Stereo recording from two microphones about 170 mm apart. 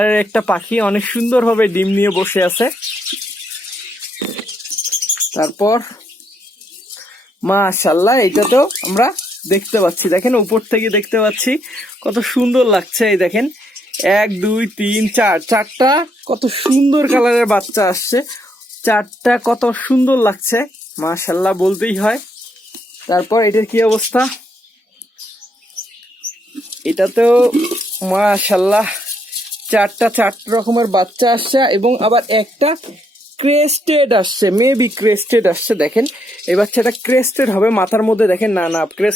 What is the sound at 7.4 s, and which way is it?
Speech, 15° left (ahead or behind).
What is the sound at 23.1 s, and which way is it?
Speech, 20° left (ahead or behind).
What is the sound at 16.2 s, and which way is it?
Speech, 35° right (ahead or behind).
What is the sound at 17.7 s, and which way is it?
Speech, 20° left (ahead or behind).